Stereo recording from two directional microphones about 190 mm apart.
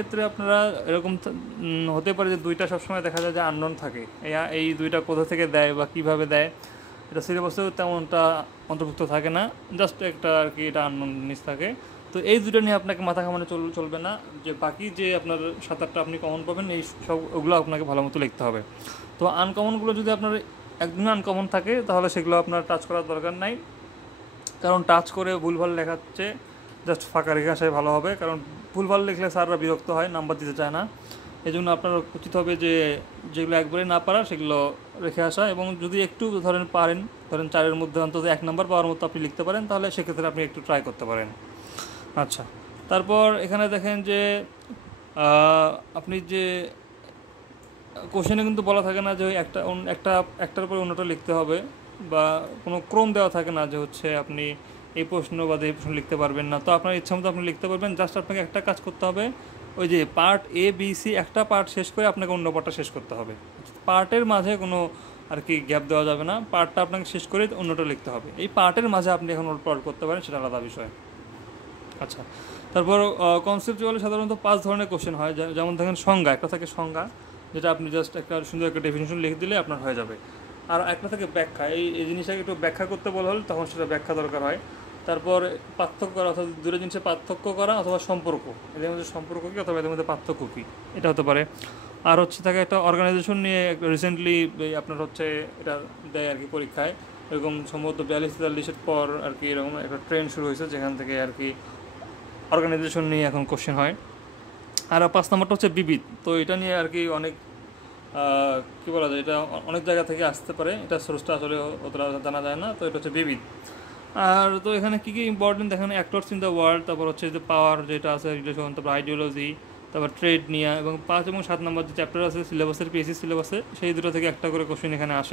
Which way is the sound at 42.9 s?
30° right (ahead or behind).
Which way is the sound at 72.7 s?
35° right (ahead or behind).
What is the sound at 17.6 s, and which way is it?
A man's voice, 35° right (ahead or behind).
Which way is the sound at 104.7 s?
45° right (ahead or behind).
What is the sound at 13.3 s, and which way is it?
A man's voice, 20° left (ahead or behind).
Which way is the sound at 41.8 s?
35° right (ahead or behind).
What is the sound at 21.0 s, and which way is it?
A man's voice, 5° right (ahead or behind).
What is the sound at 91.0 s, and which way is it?
Speech, 45° right (ahead or behind).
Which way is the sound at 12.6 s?
10° right (ahead or behind).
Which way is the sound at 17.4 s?
20° right (ahead or behind).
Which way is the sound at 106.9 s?
10° left (ahead or behind).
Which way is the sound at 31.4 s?
30° right (ahead or behind).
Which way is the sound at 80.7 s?
25° left (ahead or behind).